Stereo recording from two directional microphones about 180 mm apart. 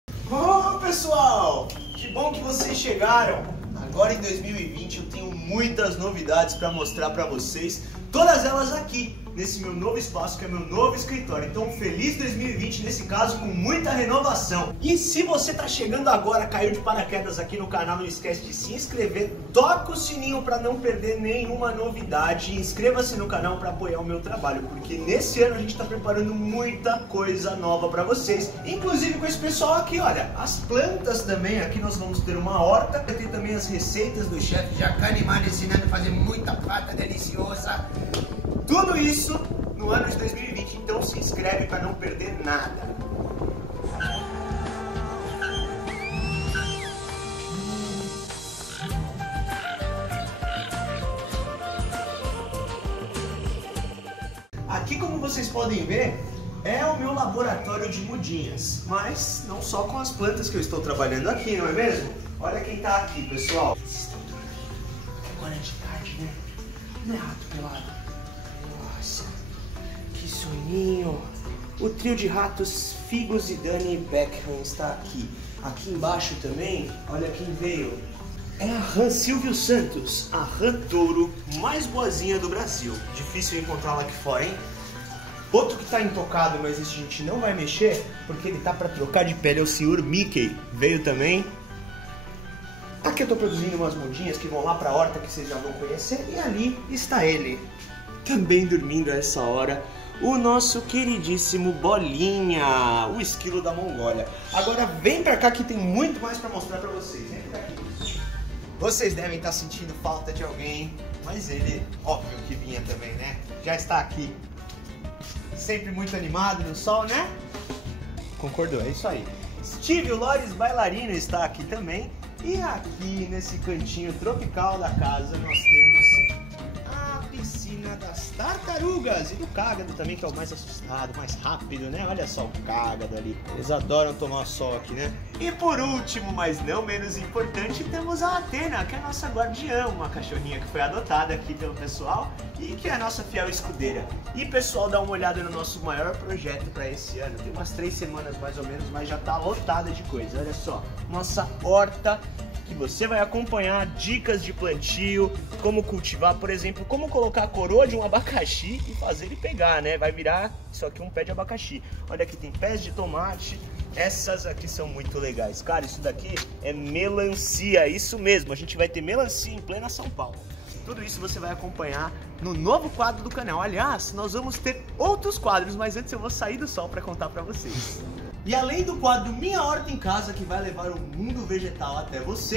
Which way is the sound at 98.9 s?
35° right (ahead or behind).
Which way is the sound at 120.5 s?
Centre (ahead or behind).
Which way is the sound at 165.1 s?
40° right (ahead or behind).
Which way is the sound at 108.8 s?
Centre (ahead or behind).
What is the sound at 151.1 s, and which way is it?
Speech, 20° right (ahead or behind).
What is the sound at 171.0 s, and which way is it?
A man's voice, 10° right (ahead or behind).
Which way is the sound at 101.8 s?
35° right (ahead or behind).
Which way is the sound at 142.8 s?
Centre (ahead or behind).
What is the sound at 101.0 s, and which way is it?
Speech, 10° right (ahead or behind).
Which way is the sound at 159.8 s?
60° right (ahead or behind).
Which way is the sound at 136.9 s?
5° right (ahead or behind).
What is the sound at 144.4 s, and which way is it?
Speech, 15° right (ahead or behind).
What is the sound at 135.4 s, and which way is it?
Speech, centre (ahead or behind).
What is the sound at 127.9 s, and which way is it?
A man's voice, 45° left (ahead or behind).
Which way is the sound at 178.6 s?
10° right (ahead or behind).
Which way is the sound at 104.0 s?
45° right (ahead or behind).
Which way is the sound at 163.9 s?
55° right (ahead or behind).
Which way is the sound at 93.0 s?
55° right (ahead or behind).